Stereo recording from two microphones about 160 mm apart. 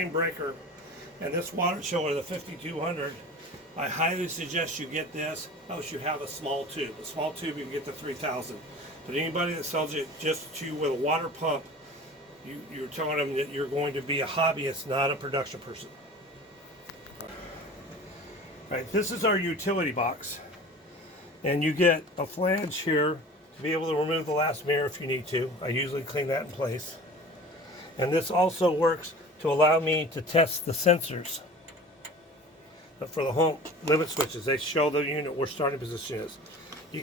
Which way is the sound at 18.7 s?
50° left (ahead or behind).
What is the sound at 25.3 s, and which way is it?
Speech, 25° left (ahead or behind).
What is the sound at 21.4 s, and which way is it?
A man's voice, 45° left (ahead or behind).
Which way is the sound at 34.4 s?
30° left (ahead or behind).